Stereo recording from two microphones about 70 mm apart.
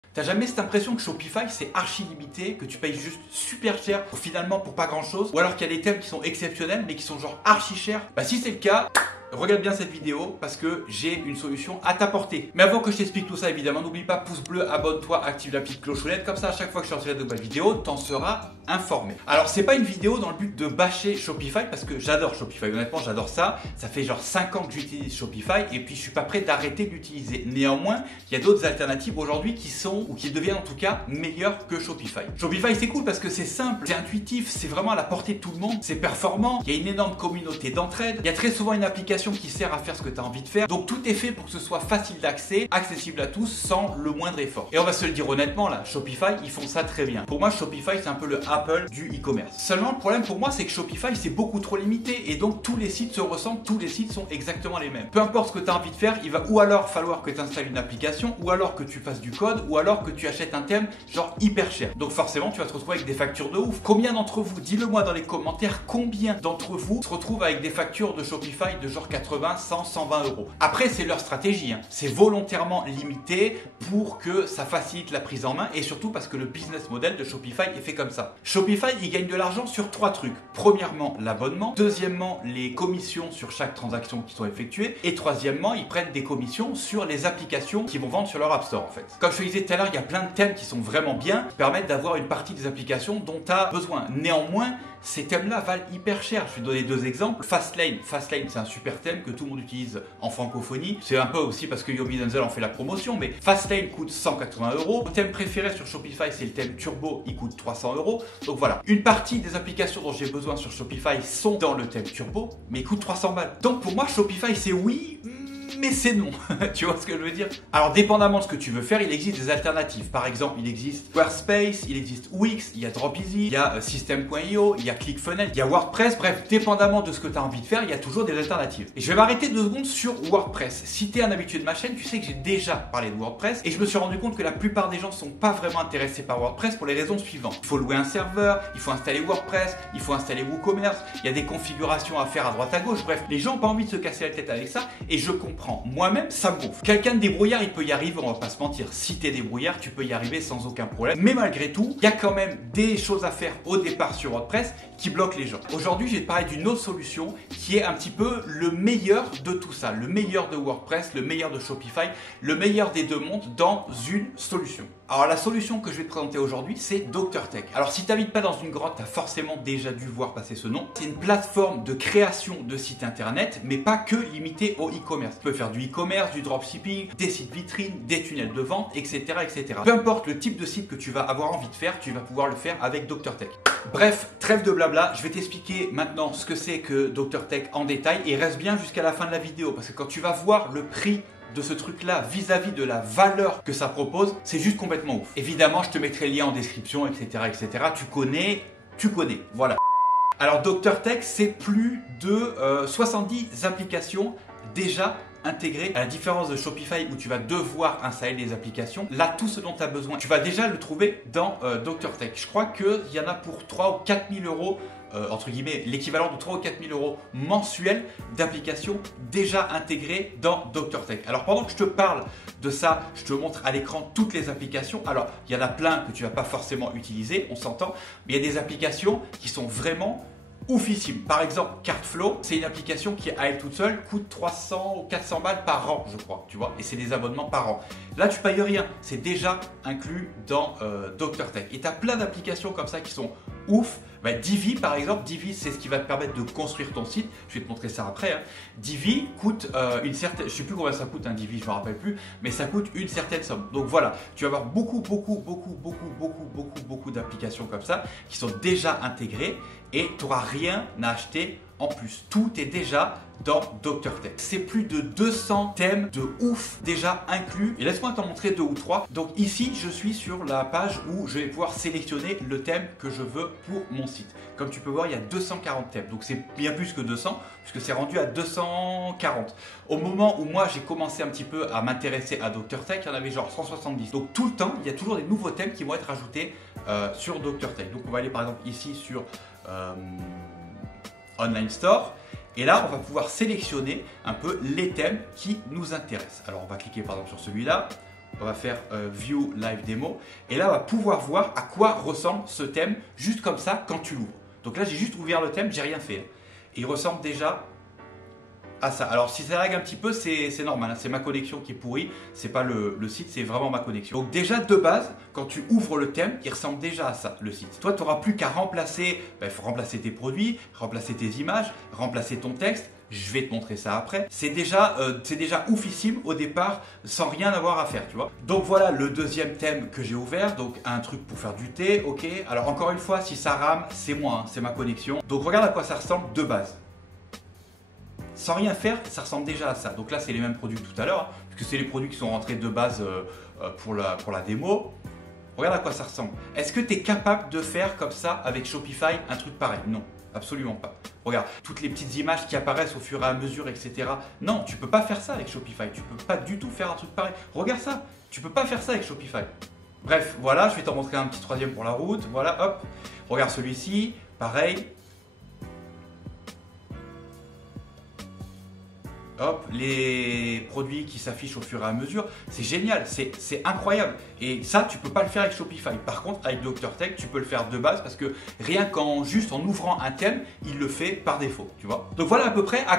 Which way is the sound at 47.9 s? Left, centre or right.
Centre.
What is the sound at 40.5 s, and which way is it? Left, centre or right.
A man's voice, centre.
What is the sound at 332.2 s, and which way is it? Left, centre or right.
Speech, centre.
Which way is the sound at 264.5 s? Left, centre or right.
Centre.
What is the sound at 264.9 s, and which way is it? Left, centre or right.
A man's voice, centre.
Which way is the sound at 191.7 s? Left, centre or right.
Centre.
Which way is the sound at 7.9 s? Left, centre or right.
Centre.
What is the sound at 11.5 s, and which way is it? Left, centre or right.
Speech, centre.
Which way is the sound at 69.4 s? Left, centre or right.
Centre.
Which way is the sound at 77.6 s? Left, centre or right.
Centre.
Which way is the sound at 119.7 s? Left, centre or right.
Centre.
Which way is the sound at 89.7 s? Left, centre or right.
Centre.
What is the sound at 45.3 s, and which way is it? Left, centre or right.
A man's voice, centre.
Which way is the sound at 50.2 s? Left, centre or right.
Centre.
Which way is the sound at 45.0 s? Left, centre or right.
Left.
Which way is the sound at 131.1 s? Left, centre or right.
Centre.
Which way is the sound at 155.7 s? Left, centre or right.
Centre.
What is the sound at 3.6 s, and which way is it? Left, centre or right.
Speech, centre.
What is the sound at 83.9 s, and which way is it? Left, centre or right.
Speech, centre.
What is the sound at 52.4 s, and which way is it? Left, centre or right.
Speech, centre.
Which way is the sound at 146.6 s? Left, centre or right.
Centre.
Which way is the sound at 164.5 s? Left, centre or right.
Centre.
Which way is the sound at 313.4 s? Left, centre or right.
Centre.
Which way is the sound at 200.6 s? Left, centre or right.
Centre.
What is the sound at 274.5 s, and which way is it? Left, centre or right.
A man's voice, centre.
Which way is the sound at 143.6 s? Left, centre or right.
Centre.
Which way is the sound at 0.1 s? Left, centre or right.
Centre.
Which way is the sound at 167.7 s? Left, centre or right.
Centre.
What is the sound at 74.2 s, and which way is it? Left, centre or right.
Speech, centre.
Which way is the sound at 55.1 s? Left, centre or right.
Centre.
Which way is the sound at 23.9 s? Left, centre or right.
Centre.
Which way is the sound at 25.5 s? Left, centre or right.
Centre.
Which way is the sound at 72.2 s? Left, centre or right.
Centre.